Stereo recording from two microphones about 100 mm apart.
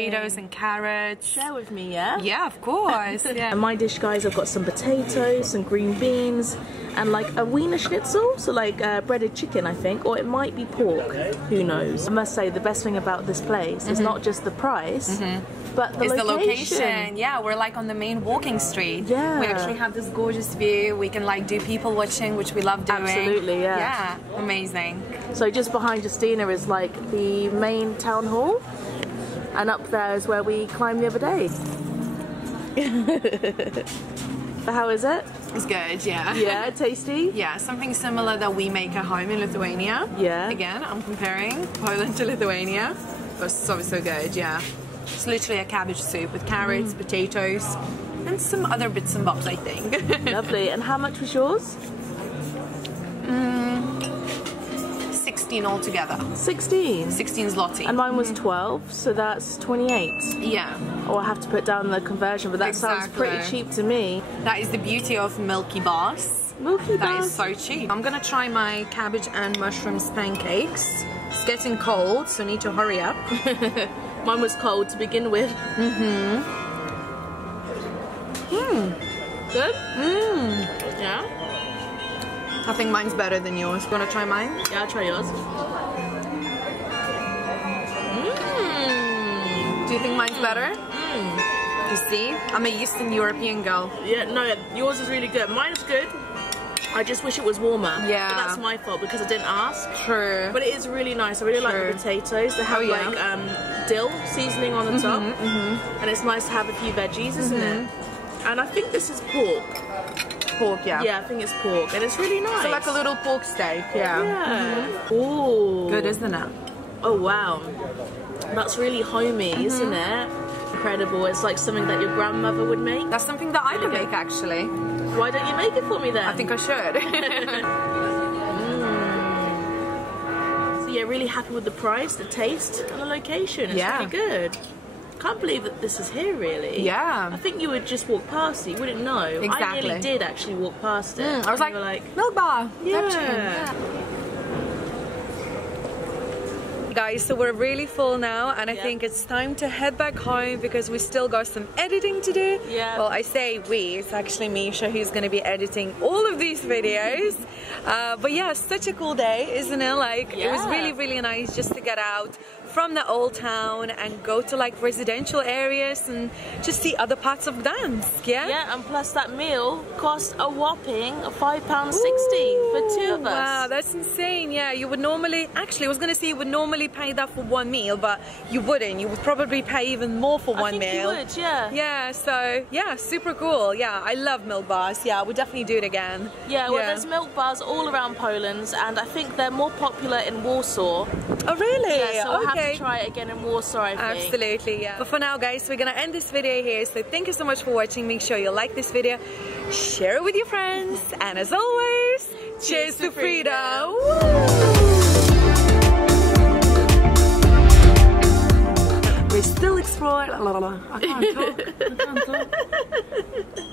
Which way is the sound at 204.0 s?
Centre (ahead or behind).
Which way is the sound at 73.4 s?
10° right (ahead or behind).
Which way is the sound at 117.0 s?
10° right (ahead or behind).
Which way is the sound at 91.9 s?
15° left (ahead or behind).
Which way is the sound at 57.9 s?
10° left (ahead or behind).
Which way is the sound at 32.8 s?
5° left (ahead or behind).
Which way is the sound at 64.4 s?
5° right (ahead or behind).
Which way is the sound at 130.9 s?
10° right (ahead or behind).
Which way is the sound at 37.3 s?
5° right (ahead or behind).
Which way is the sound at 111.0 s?
10° right (ahead or behind).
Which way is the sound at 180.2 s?
Centre (ahead or behind).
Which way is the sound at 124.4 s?
5° left (ahead or behind).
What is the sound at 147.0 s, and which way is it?
Speech, 5° left (ahead or behind).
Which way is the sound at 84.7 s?
10° right (ahead or behind).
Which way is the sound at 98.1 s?
15° left (ahead or behind).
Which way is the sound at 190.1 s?
5° right (ahead or behind).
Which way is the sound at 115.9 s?
15° left (ahead or behind).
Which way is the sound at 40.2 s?
10° left (ahead or behind).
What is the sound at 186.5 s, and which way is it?
A woman's voice, 5° right (ahead or behind).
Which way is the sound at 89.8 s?
5° left (ahead or behind).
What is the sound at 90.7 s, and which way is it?
Music, 10° right (ahead or behind).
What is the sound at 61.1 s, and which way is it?
Speech, 10° left (ahead or behind).